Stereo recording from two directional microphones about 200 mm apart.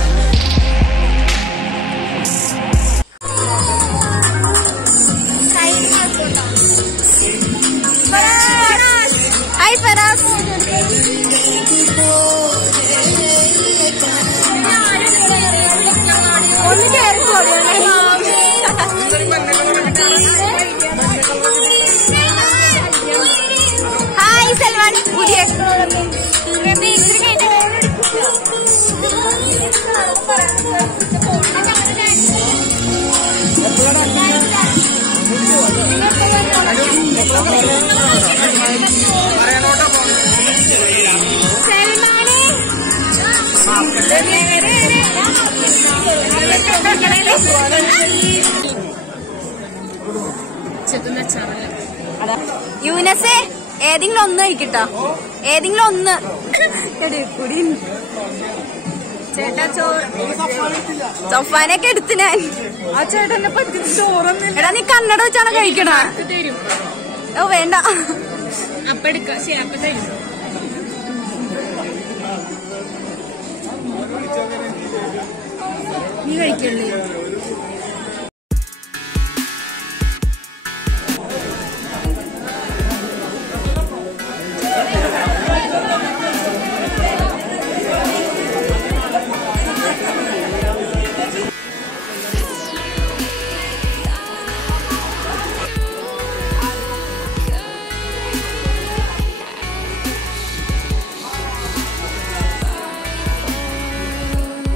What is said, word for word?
Hai Faras. ഒന്ന് കേറിക്കോടി hi Salman യൂനസേ ഏതെങ്കിലും ഒന്ന് കഴിക്കട്ടോ, ഏതെങ്കിലും ഒന്ന്. ചേട്ടാ ചോറ് സൊഫാനൊക്കെ എടുത്ത് ഞാൻ ആ ചേട്ടനെ പറ്റി ചോറൊന്നും. എടാ നീ കന്നഡ വെച്ചാണ് കഴിക്കണ. ഓ വേണ്ട അപ്പ എടുക്കാം. നീ കഴിക്കല്ലേ?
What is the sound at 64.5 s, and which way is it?
A woman's voice, 5° right (ahead or behind).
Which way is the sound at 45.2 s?
35° right (ahead or behind).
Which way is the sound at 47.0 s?
10° left (ahead or behind).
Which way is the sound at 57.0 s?
15° right (ahead or behind).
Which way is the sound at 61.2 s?
Centre (ahead or behind).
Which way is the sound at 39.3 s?
60° right (ahead or behind).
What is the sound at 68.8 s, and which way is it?
A woman's voice, 60° right (ahead or behind).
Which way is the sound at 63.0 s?
45° left (ahead or behind).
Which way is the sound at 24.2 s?
Centre (ahead or behind).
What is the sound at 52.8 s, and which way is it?
A woman's voice, 5° right (ahead or behind).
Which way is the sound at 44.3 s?
40° left (ahead or behind).